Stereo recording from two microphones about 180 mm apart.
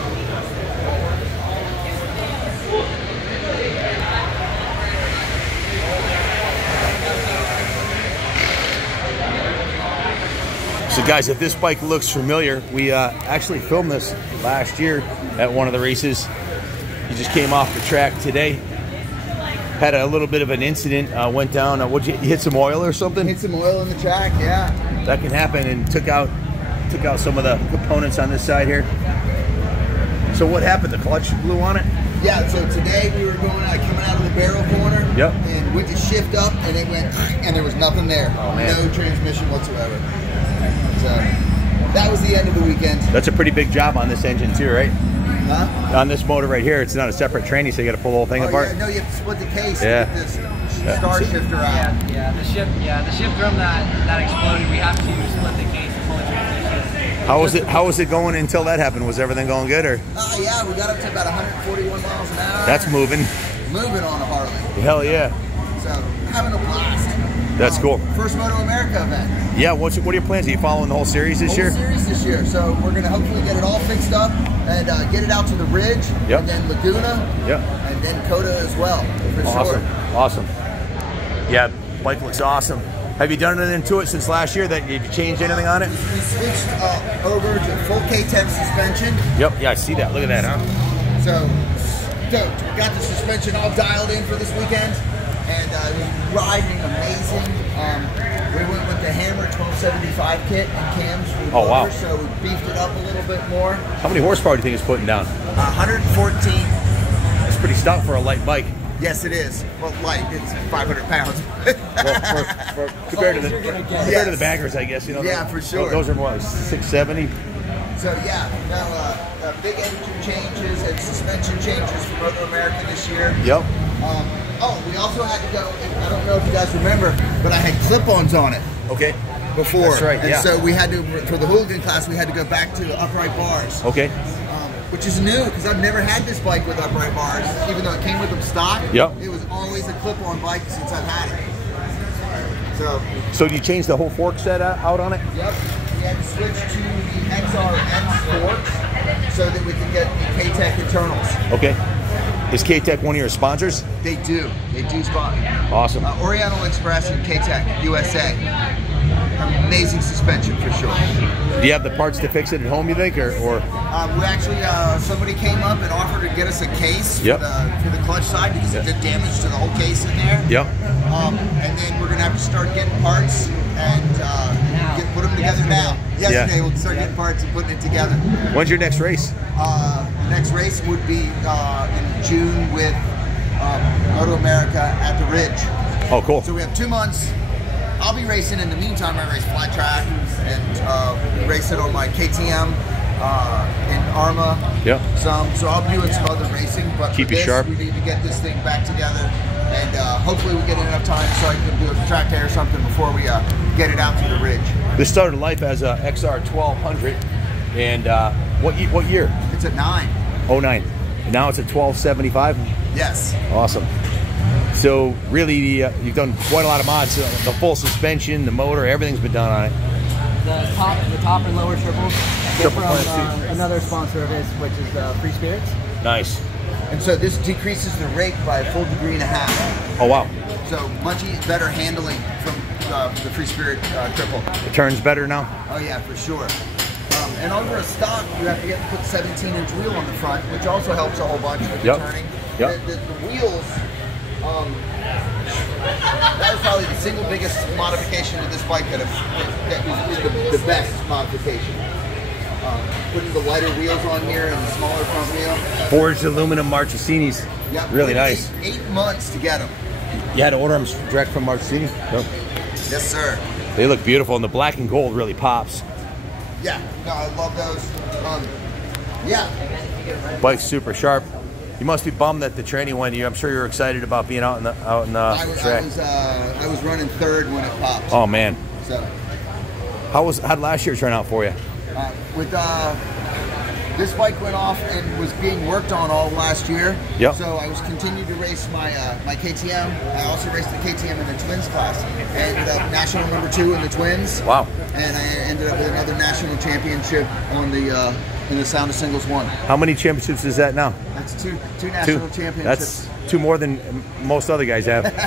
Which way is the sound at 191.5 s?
15° right (ahead or behind).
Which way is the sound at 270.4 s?
10° left (ahead or behind).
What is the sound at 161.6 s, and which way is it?
Speech, 5° right (ahead or behind).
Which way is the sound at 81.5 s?
5° left (ahead or behind).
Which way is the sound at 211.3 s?
10° right (ahead or behind).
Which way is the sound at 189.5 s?
20° right (ahead or behind).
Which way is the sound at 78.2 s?
10° right (ahead or behind).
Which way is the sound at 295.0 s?
60° right (ahead or behind).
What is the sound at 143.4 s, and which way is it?
Speech, 10° right (ahead or behind).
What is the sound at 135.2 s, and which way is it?
Speech, 65° left (ahead or behind).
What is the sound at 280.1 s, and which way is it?
Speech, 15° left (ahead or behind).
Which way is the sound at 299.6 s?
5° right (ahead or behind).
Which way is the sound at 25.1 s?
15° right (ahead or behind).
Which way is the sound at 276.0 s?
60° right (ahead or behind).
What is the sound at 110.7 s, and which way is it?
Speech, centre (ahead or behind).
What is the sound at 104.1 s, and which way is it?
Speech, centre (ahead or behind).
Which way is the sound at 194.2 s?
15° right (ahead or behind).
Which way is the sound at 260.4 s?
25° right (ahead or behind).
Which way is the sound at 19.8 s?
Centre (ahead or behind).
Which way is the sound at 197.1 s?
Centre (ahead or behind).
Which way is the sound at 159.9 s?
20° right (ahead or behind).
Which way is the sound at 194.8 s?
5° left (ahead or behind).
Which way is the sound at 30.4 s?
10° right (ahead or behind).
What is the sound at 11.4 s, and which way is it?
Speech, 5° right (ahead or behind).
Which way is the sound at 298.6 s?
40° right (ahead or behind).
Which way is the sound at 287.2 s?
Centre (ahead or behind).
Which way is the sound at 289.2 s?
55° right (ahead or behind).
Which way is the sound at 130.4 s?
70° left (ahead or behind).